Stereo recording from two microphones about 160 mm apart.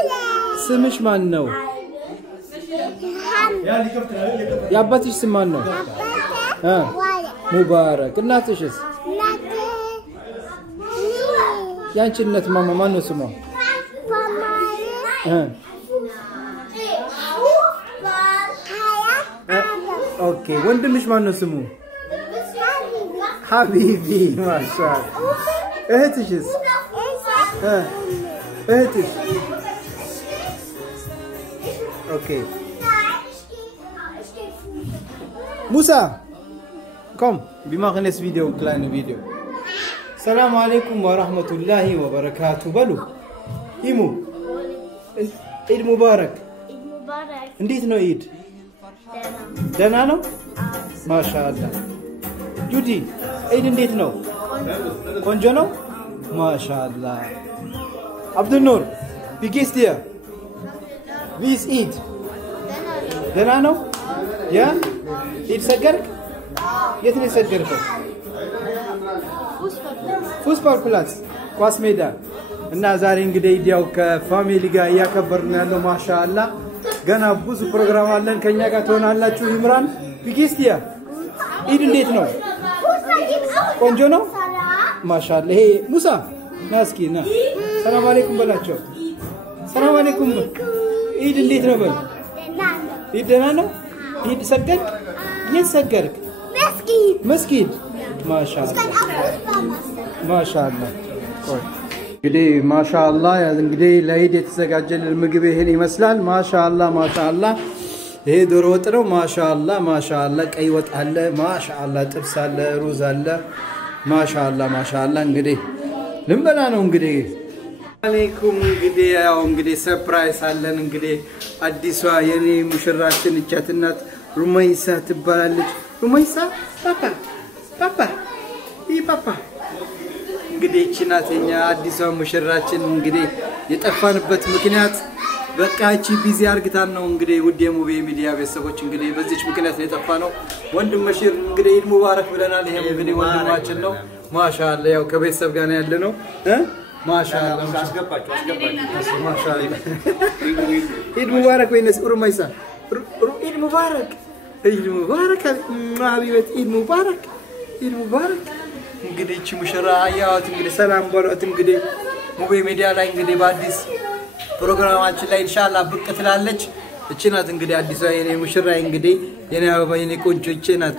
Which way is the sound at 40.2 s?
55° right (ahead or behind).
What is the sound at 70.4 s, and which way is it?
Speech, 40° right (ahead or behind).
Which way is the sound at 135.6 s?
5° left (ahead or behind).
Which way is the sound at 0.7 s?
35° right (ahead or behind).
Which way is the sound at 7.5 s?
30° right (ahead or behind).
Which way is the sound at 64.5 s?
45° right (ahead or behind).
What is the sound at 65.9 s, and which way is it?
A woman's voice, 45° right (ahead or behind).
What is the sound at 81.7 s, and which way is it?
A woman's voice, 45° right (ahead or behind).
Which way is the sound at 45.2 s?
70° right (ahead or behind).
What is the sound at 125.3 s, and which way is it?
Speech, 20° left (ahead or behind).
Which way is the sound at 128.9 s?
15° left (ahead or behind).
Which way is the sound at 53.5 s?
40° right (ahead or behind).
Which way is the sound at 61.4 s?
25° right (ahead or behind).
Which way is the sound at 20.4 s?
15° right (ahead or behind).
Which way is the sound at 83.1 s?
10° left (ahead or behind).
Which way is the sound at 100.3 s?
35° right (ahead or behind).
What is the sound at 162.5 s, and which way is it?
Speech, 5° left (ahead or behind).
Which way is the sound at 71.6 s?
10° right (ahead or behind).